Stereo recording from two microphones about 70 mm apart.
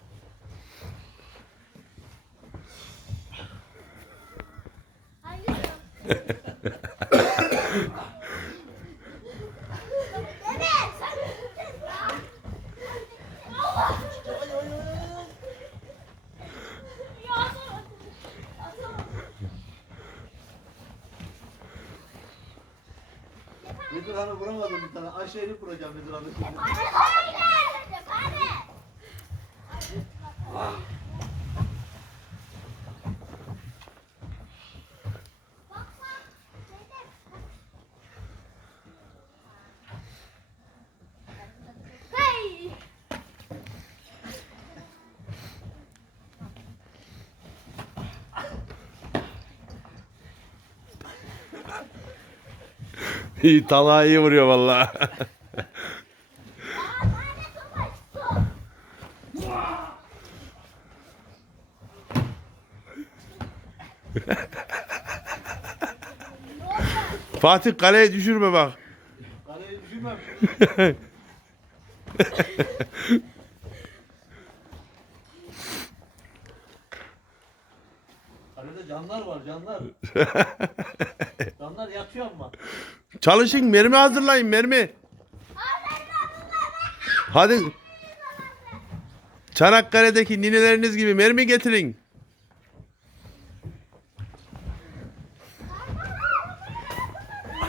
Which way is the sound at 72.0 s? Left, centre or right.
Centre.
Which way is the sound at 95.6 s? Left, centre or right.
Centre.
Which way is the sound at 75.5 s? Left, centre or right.
Centre.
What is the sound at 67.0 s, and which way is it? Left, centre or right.
A man's voice, right.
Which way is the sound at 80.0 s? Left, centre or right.
Centre.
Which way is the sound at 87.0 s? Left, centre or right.
Centre.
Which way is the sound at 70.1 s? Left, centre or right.
Centre.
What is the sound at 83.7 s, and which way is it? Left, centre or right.
Speech, right.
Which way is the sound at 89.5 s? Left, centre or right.
Centre.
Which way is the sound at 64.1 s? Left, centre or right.
Centre.